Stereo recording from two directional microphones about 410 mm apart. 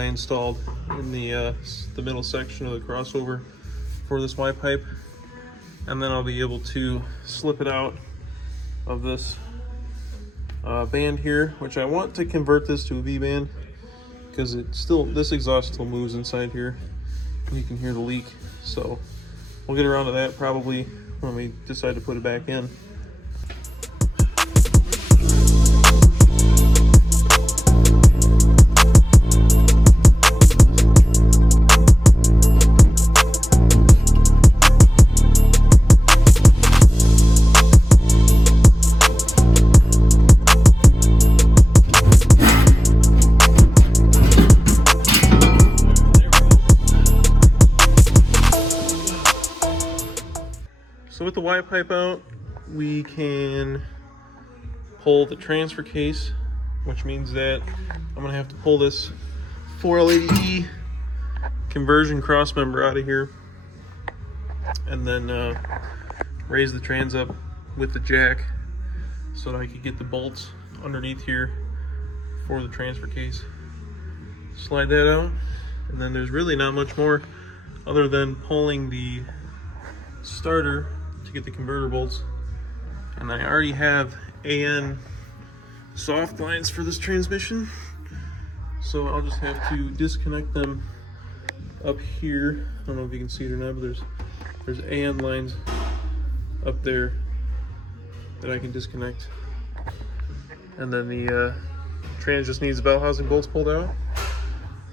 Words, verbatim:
I installed in the uh, the middle section of the crossover for this Y pipe, and then I'll be able to slip it out of this uh, band here, which I want to convert this to a V band because it still this exhaust still moves inside here. You can hear the leak, so we'll get around to that probably when we decide to put it back in. So with the Y pipe out, we can pull the transfer case, which means that I'm gonna have to pull this four L eighty E conversion cross member out of here, and then uh, raise the trans up with the jack so that I can get the bolts underneath here for the transfer case. Slide that out, and then there's really not much more other than pulling the starter to get the converter bolts. And I already have A N soft lines for this transmission, so I'll just have to disconnect them up here. I don't know if you can see it or not, but there's there's A N lines up there that I can disconnect, and then the uh, trans just needs the bell housing bolts pulled out,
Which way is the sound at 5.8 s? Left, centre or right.
Centre.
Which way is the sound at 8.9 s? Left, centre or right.
Centre.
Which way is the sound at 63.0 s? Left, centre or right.
Centre.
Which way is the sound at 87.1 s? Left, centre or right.
Centre.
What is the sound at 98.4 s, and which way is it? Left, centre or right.
Speech, centre.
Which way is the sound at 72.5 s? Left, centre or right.
Centre.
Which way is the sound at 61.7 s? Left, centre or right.
Centre.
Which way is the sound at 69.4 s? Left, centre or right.
Centre.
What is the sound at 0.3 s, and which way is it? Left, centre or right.
Speech, centre.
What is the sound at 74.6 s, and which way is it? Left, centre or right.
Speech, centre.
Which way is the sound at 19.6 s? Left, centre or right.
Centre.